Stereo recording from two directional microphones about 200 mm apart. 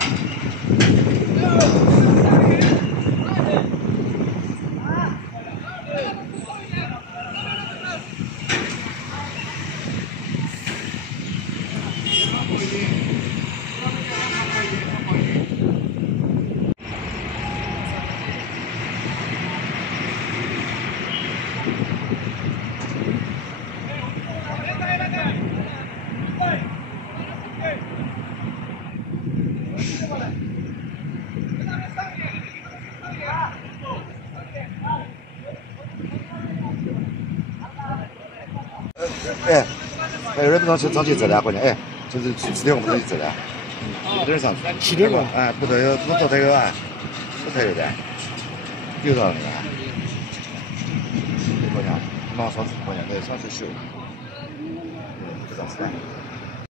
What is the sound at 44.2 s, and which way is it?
Speech, 45° left (ahead or behind).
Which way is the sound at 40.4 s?
20° left (ahead or behind).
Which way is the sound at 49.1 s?
40° left (ahead or behind).